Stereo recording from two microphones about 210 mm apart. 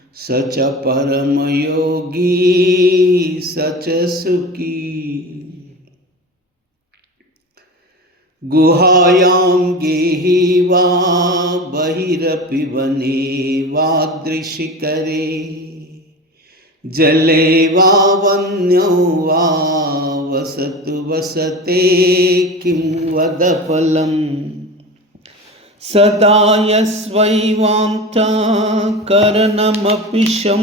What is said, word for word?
सच परम योगी सच सुखी गुहायां गेहि वा बहिरपि वने वादृशि करे जले वा वन्यो वा वसतु वसते किं वद फलम् सदा यस्वैवान्त करणमपि शम्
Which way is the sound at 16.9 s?
50° right (ahead or behind).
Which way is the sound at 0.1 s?
50° right (ahead or behind).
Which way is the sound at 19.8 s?
50° right (ahead or behind).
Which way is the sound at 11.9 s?
50° right (ahead or behind).